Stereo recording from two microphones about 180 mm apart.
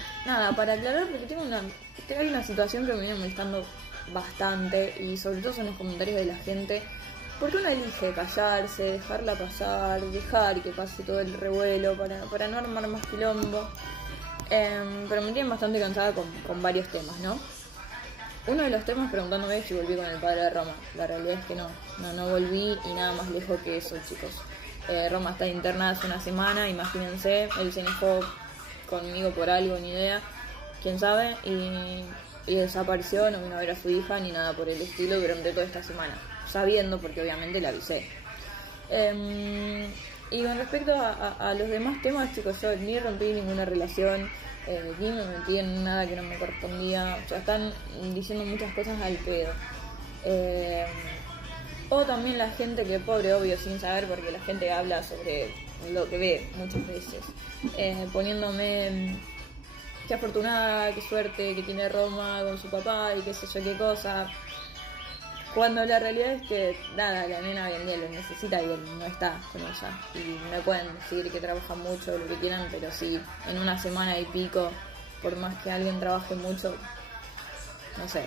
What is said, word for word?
Nada, para aclarar, porque tengo una, hay una situación que me viene molestando bastante, y sobre todo son los comentarios de la gente. Porque uno elige callarse, dejarla pasar, dejar que pase todo el revuelo para, para no armar más quilombo. Eh, pero me tienen bastante cansada con, con varios temas, ¿no? Uno de los temas preguntándome si volví con el padre de Roma. La realidad es que no, no, no volví y nada más lejos que eso, chicos. Eh, Roma está internada hace una semana, imagínense, él se enojó conmigo por algo, ni idea, quién sabe, y, y desapareció, no vino a ver a su hija ni nada por el estilo durante toda esta semana. Sabiendo, porque obviamente le avisé. Eh, y con respecto a, a, a los demás temas, chicos, yo ni rompí ninguna relación, eh, ni me metí en nada que no me correspondía. O sea, están diciendo muchas cosas al pedo. Eh, o también la gente que, pobre, obvio, sin saber, porque la gente habla sobre lo que ve muchas veces. Eh, poniéndome... qué afortunada, qué suerte que tiene Roma con su papá y qué sé yo qué cosa. Cuando la realidad es que, nada, la nena hoy en día lo necesita y él no está con ella. Y me pueden decir que trabajan mucho, lo que quieran, pero sí, en una semana y pico, por más que alguien trabaje mucho, no sé,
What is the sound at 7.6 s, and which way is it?
Speech, 15° left (ahead or behind).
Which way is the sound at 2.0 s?
15° left (ahead or behind).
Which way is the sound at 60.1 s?
20° left (ahead or behind).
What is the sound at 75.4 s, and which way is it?
Speech, 20° left (ahead or behind).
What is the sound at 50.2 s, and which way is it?
A woman's voice, 20° left (ahead or behind).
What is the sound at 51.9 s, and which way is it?
A woman's voice, 20° left (ahead or behind).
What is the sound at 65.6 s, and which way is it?
Speech, 20° left (ahead or behind).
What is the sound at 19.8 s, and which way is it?
Speech, 20° left (ahead or behind).